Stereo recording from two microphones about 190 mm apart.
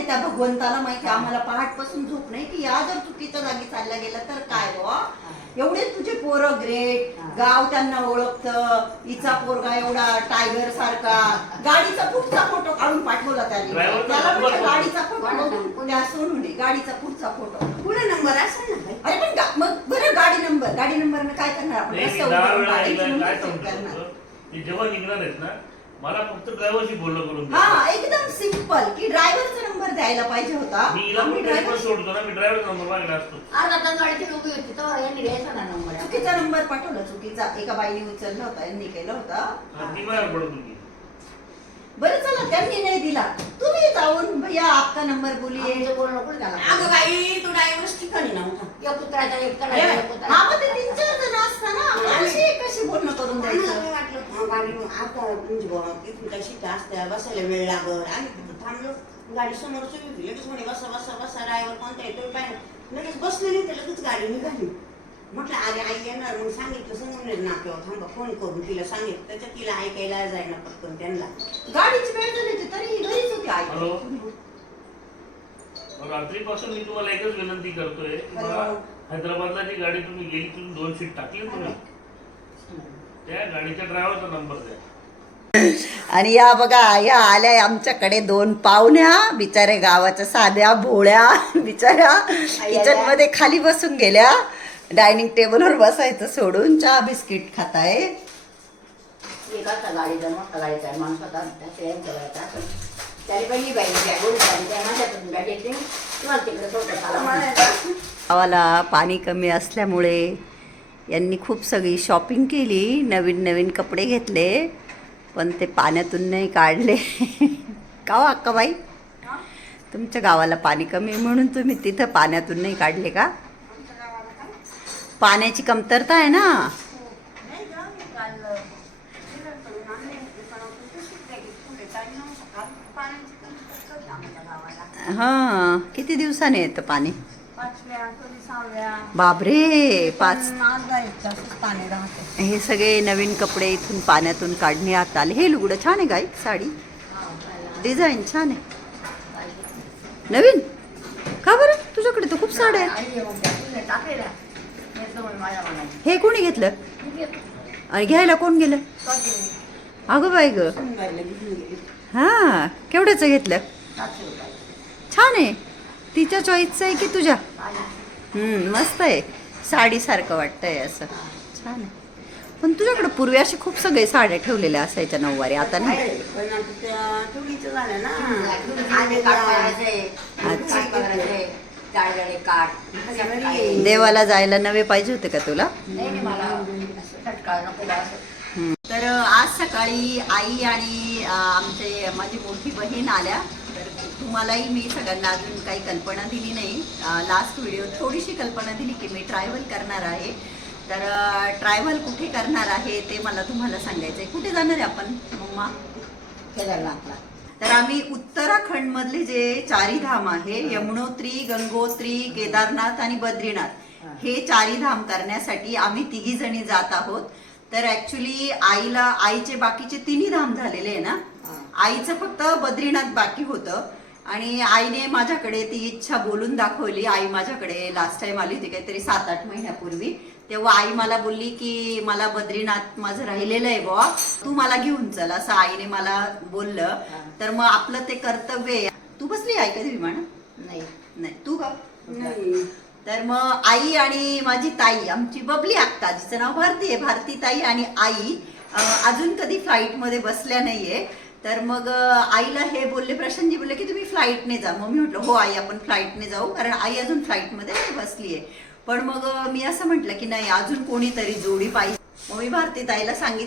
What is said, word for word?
त्या भगवंताला माहिती आम्हाला पहाटपासून झोप नाही की या जर चुकीच्या जागी चालला गेला तर काय बुवा. एवढे तुझे पोरं ग्रेट, गाव त्यांना ओळखतं, हिचा पोरगा एवढा टायगर सारखा. गाडीचा पुढचा फोटो काढून पाठवला त्याने, त्याला म्हणजे गाडीचा फोटो त्या सोनूने गाडीचा पुढचा फोटो पुढे नंबर असेल ना. अरे पण मग बरं गाडी नंबर गाडी नंबरनं काय करणार आपण, जेव्हा निघणार आहेत ना मला फक्त ड्रायव्हरशी बोलणं करून. हा एकदम सिंपल की ड्रायव्हरचा नंबर द्यायला पाहिजे होता. मी ड्रायव्हर सोडतो ना, मी ड्रायव्हर नंबर मागला असतो. अर्धा तास गाडीची लोक होती तर यांनी द्यायचा ना नंबर. चुकीचा नंबर पाठवला, चुकीचा. एका बाईने उचलला होता, यांनी केला होता. ती मला पडत होती. बरं चला त्यांनी नाही दिला, तुम्ही जाऊन भैया आपका नंबर बोलिए. अगं बाई तू ड्रायव्हरच ठिकाणी नव्हता. या पुत्राचा एक करायचा. हा मग ते तीन चार जण असता ना, अशी कशी बोलणं करून द्यायचं. गाडी आता तुमच्या शिटा असत्या, बसायला वेळ लागल. आणि तिथं थांबलो, गाडी समोर सुरू होती. लगेच म्हणे बसा बसा बसा, ड्रायव्हर कोणता येतो पाहिजे. लगेच बसलेली तर लगेच गाडी निघाली. म्हटलं अरे आई येणार, मग सांगितलं संगमनेर नाक्यावर थांबा, फोन करून तिला सांगितलं. त्याच्यात तिला ऐकायला जायला पटकन त्यांना. गाडीची वेळ झाली तरी घरीच होती आई. रात्रीपासून मी तुम्हाला एकच विनंती करतोय, हैदराबादला जी गाडी तुम्ही गेली तुम्ही दोन सीट टाकली तुम्ही, त्या गाडीच्या ड्रायव्हरचा नंबर द्या. आणि या बघा या आल्या आमच्याकडे दोन पाहुण्या, बिचारे गावाच्या साध्या भोळ्या बिचाऱ्या किचन मध्ये खाली बसून गेल्या. डायनिंग टेबलवर बसायचं सोडून चहा बिस्किट खाताय. गाडीचा मोठा गाडीचा माणूस होता गावाला पाणी कमी असल्यामुळे यांनी खूप सगळी शॉपिंग केली, नवीन नवीन कपडे घेतले, पण ते पाण्यातून नाही काढले. का हो अक्काबाई, तुमच्या गावाला पाणी कमी म्हणून तुम्ही तिथं पाण्यातून नाही काढले का? पाण्याची कमतरता आहे ना. हा किती दिवसाने येतं पाणी? बापरे, पाच. हे सगळे नवीन कपडे इथून पाण्यातून काढण्यात आले. हे लुगडं छान आहे गाई, साडी डिझाईन छान आहे. नवीन का बरं? तुझ्याकडे तर खूप साड्या आहेत. हे कोणी घेतलं आणि घ्यायला कोण गेलं? अगं बाई ग. हा केवढ्याचं घेतलं? छान आहे. तिच्या चॉईसचं आहे की तुझ्या? हम्म मस्त आहे, साडीसारखं वाटतंय असं, छान आहे. पण तुझ्याकडे पूर्वी असे खूप सगळे साड्या ठेवलेल्या असायच्या नऊवारी, आता नाही. देवाला जायला नवे पाहिजे होते का तुला? तर आज सकाळी आई आणि आमचे माझी मोठी बहीण आल्या. तर तुम्हालाही मी सगळ्यांना अजून काही कल्पना दिली नाही. लास्ट व्हिडिओ थोडीशी कल्पना दिली की मी ट्रॅव्हल करणार आहे. तर ट्रॅव्हल कुठे करणार आहे ते मला तुम्हाला सांगायचं आहे. कुठे जाणार आहे आपण मम्मा? केदारनाथला. तर आम्ही उत्तराखंड मधले जे चारी धाम आहे, यमुनोत्री, गंगोत्री, केदारनाथ आणि बद्रीनाथ, हे चारी धाम करण्यासाठी आम्ही तिघी जणी जात आहोत. तर ऍक्च्युली आईला आईचे बाकीचे तिन्ही धाम झालेले आहे ना, आईचं फक्त बद्रीनाथ बाकी होतं. आणि आईने माझ्याकडे ती इच्छा बोलून दाखवली. आई माझ्याकडे लास्ट टाइम आली होती काहीतरी सात आठ महिन्यापूर्वी, तेव्हा आई मला बोलली की मला बद्रीनाथ माझं राहिलेलं आहे बुवा, तू मला घेऊन चल, असं आईने मला बोललं. तर मग आपलं ते कर्तव्य आहे. तू बसली आई कधी विमान? नाही नाही. तू का? नाही. तर मग आई आणि माझी ताई, आमची बबली अक्का, जिचं नाव भारती आहे, भारती ताई आणि आई अजून कधी फ्लाईटमध्ये बसल्या नाहीये. तर मग आईला हे बोलले, प्रशांतजी बोलले की तुम्ही फ्लाईटने जा. मग मी म्हटलं हो आई आपण फ्लाईटने जाऊ, कारण आई अजून फ्लाईटमध्ये नाही बसली आहे. पण मग मी असं म्हटलं की नाही अजून कोणीतरी जोडी पाहिजे. मग मी भारती ताईला सांगितलं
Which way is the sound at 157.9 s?
5° right (ahead or behind).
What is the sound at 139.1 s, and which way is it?
Speech, centre (ahead or behind).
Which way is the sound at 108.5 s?
Centre (ahead or behind).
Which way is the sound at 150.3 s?
Centre (ahead or behind).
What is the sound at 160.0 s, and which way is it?
A woman's voice, centre (ahead or behind).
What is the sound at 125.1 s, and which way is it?
Speech, 5° right (ahead or behind).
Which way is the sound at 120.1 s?
5° right (ahead or behind).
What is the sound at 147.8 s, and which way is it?
Speech, 10° right (ahead or behind).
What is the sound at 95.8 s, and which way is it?
A woman's voice, centre (ahead or behind).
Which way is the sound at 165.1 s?
5° right (ahead or behind).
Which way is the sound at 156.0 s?
10° right (ahead or behind).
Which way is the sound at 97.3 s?
40° left (ahead or behind).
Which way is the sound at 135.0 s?
Centre (ahead or behind).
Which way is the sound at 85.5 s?
Centre (ahead or behind).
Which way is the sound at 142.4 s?
Centre (ahead or behind).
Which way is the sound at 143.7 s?
5° right (ahead or behind).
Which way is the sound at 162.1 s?
10° right (ahead or behind).